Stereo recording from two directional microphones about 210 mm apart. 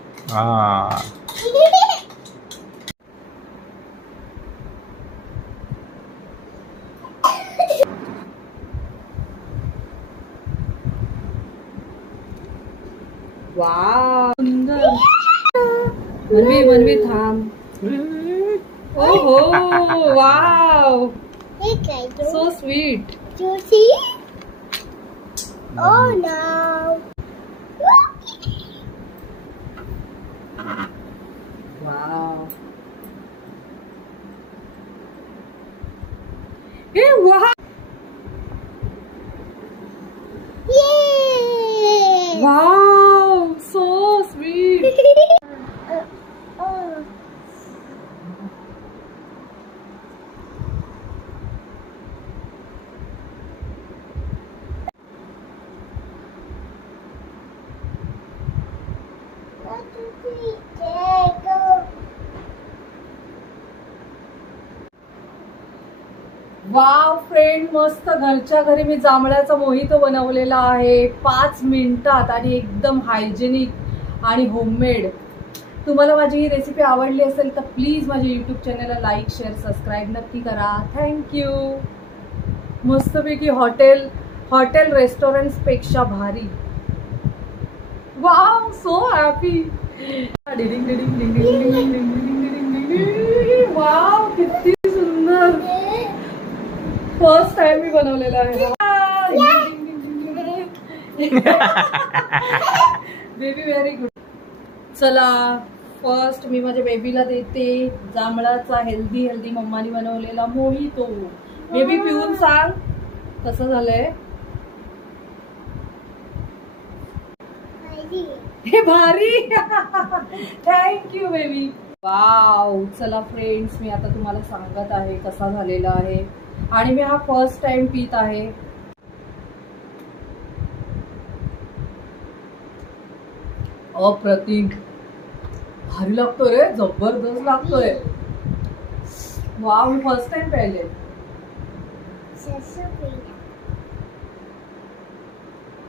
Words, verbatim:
Wow सुंदर. मनवी मनवी थांब. ओहो wow so sweet. Juicy. Oh no. Wow. Hey, wow. Yay. Wow, so sweet. uh, oh. Wow friend, मस्त घरच्या घरी मी जांभळाचा मोहितो बनवलेला आहे पाच मिनिटात आणि एकदम हायजेनिक आणि होममेड. तुम्हाला माझी ही रेसिपी आवडली असेल तर प्लीज माझ्या यूट्यूब चॅनलला लाईक शेअर सबस्क्राईब नक्की करा. थँक्यू. मस्तपैकी हॉटेल हॉटेल रेस्टॉरंट्सपेक्षा भारी. Wow so happy. डिडिंग डिडिंग डिडिंग डिडिंग डिडिंग डिडिंग. वाव किती सुंदर. फर्स्ट टाइम मी बनवलेला आहे. Baby very good. चला फर्स्ट मी माझ्या बेबीला देते जांभळाचा हेल्दी हेल्दी मम्मानी बनवलेला मोहितो. बेबी पिऊन सांग कसं झालंय. हे भारी. Thank you baby. वाव. चला फ्रेंड्स मी आता तुम्हाला सांगत आहे कसा झालेला आहे आणि मी हा फर्स्ट टाइम पीत आहे. अप्रतिम भारी लागतो रे. जबरदस्त लागतोय. वाव मी फर्स्ट टाइम प्यायले.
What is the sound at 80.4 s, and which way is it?
A woman's voice, 15° left (ahead or behind).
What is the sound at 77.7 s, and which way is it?
A woman's voice, 15° left (ahead or behind).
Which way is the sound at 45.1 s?
30° left (ahead or behind).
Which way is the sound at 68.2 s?
20° left (ahead or behind).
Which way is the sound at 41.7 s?
55° left (ahead or behind).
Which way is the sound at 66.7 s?
20° left (ahead or behind).